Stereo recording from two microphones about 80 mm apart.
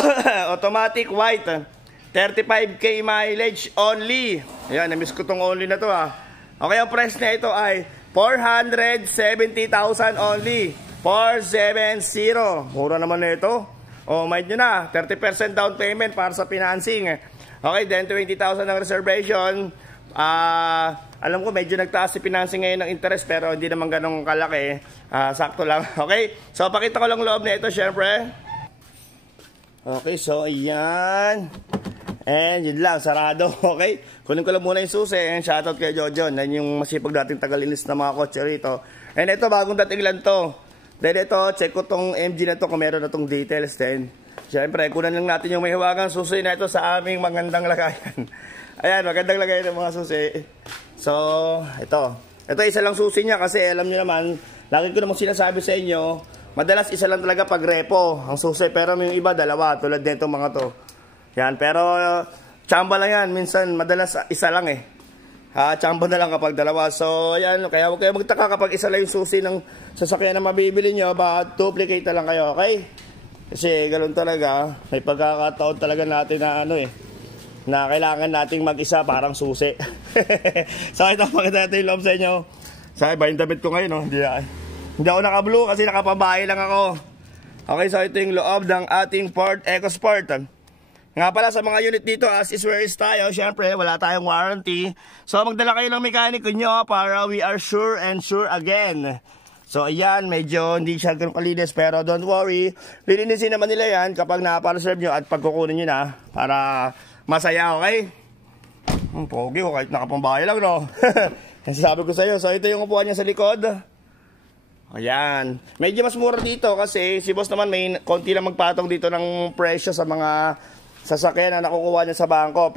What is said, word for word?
automatic white, thirty-five K mileage only. Ayan, na-miss ko tong only na to ha. Okay, ang price na ito ay four hundred seventy thousand only. four seventy. Mura naman na ito. O, mind nyo na, thirty percent down payment para sa financing. Okay, then twenty thousand ang reservation. Ah... Uh, Alam ko medyo nagtaas si financing ngayon ng interest pero hindi naman ganun kalaki. Uh, sakto lang. Okay? So, pakita ko lang loob na ito syempre. Okay, so ayan. And yun lang, sarado. Okay? Kunin ko lang muna yung susi. And shoutout kay Jojon. Yan yung masipag dating tagalinis na mga kotse rito. And ito, bagong dating lang to. Then ito, check ko tong M G na to kung meron na tong details. Then, syempre, kunan lang natin yung may hiwagang susi na ito sa aming magandang lagayan. Ayan, magandang lagayan ng mga susi. So, ito. Ito isa lang susi niya kasi alam niyo naman, lagi ko namang sinasabi sa inyo, madalas isa lang talaga pag repo ang susi. Pero may iba, dalawa. Tulad nito mga to. Yan, pero tsamba lang yan. Minsan, madalas isa lang eh. Ha, tsamba na lang kapag dalawa. So, yan. Kaya huwag kayo magtaka kapag isa lang yung susi ng sasakyan na mabibili nyo. Baka duplicate na lang kayo, okay? Kasi ganoon talaga. May pagkakataon talaga natin na ano eh. Na kailangan nating mag-isa parang susi. So ito, pakita natin yung loob sa inyo. Sa iba yung damit ko ngayon, no? Hindi, hindi ako naka-blue kasi nakapabahay lang ako. Okay, so ito yung loob ng ating Ford EcoSport. Nga pala sa mga unit dito, as is where is tayo, syempre wala tayong warranty. So magdala kayo ng mekaniko nyo para we are sure and sure again. So ayan, medyo hindi siya ganun kalinis pero don't worry. Lilinisin naman nila yan kapag na-reserve nyo at pagkukunin nyo na para masaya, okay? Ang pogi ko, kahit nakapambahay lang, no? Kasi sabi ko sa'yo, so ito yung upuan niya sa likod. Ayan. Medyo mas mura dito kasi si boss naman may konti lang magpatong dito ng presyo sa mga sasakyan na nakukuha niya sa bangko.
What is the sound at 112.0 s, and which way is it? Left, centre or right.
A man's voice, left.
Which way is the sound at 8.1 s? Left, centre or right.
Centre.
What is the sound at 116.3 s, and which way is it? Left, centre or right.
A man's voice, left.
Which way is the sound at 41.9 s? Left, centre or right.
Left.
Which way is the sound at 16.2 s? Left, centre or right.
Left.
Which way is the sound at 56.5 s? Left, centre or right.
Left.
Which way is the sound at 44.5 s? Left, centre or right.
Left.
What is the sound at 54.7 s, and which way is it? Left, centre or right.
A man's voice, left.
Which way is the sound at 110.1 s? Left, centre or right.
Left.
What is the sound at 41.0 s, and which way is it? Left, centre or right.
A man's voice, left.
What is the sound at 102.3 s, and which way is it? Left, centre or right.
A man's voice, left.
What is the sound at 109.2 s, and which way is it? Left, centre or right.
Speech, left.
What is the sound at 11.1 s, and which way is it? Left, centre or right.
Speech, left.